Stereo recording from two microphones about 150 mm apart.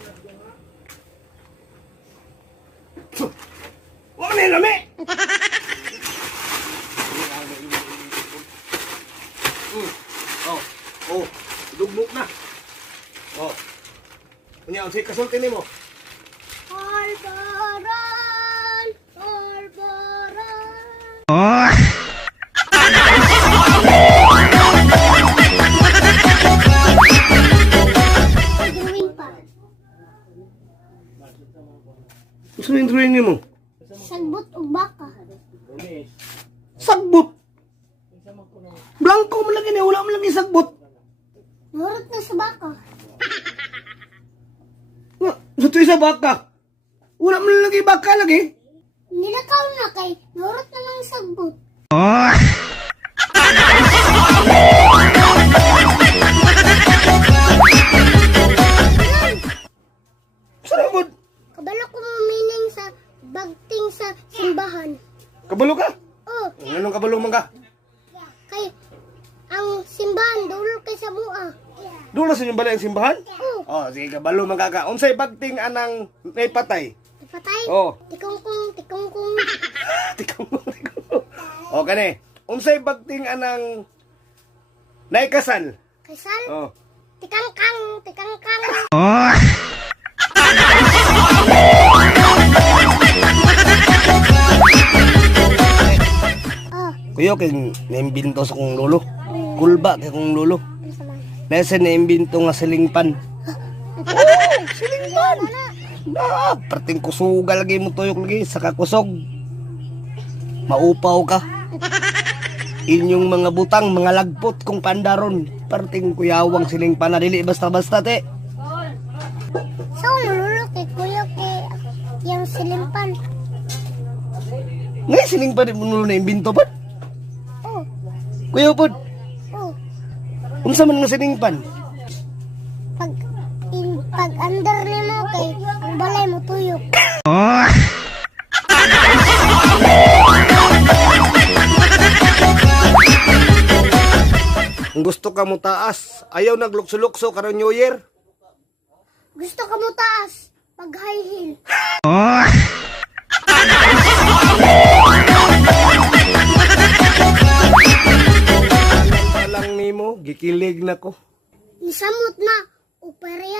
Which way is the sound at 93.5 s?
Centre (ahead or behind).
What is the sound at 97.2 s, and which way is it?
Speech, centre (ahead or behind).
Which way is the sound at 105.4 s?
25° right (ahead or behind).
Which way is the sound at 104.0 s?
Centre (ahead or behind).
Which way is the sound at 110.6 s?
5° right (ahead or behind).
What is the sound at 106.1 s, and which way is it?
Speech, centre (ahead or behind).